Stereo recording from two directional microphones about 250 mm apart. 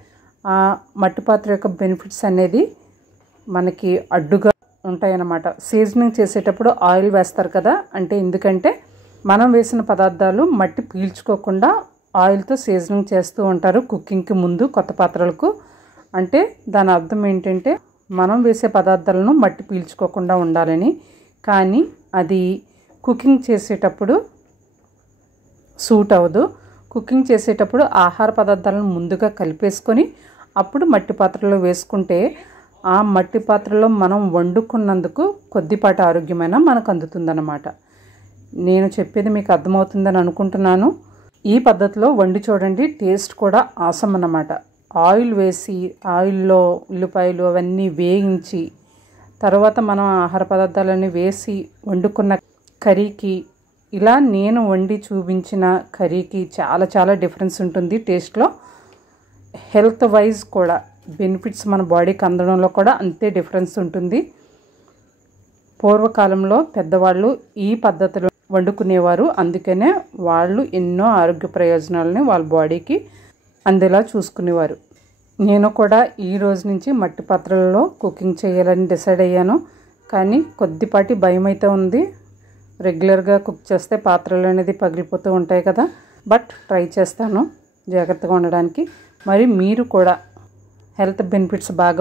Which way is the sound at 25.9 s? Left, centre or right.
Centre.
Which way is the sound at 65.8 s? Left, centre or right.
Centre.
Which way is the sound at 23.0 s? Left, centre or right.
Centre.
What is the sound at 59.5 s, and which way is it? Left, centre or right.
Speech, centre.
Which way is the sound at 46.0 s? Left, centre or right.
Centre.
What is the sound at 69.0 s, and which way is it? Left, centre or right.
Speech, centre.